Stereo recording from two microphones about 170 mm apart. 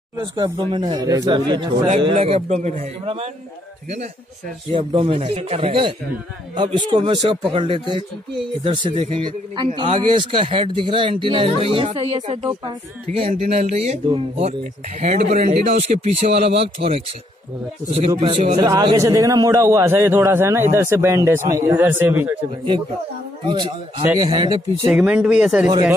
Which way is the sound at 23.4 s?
30° right (ahead or behind).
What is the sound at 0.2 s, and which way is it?
Speech, 25° right (ahead or behind).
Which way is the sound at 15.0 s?
50° right (ahead or behind).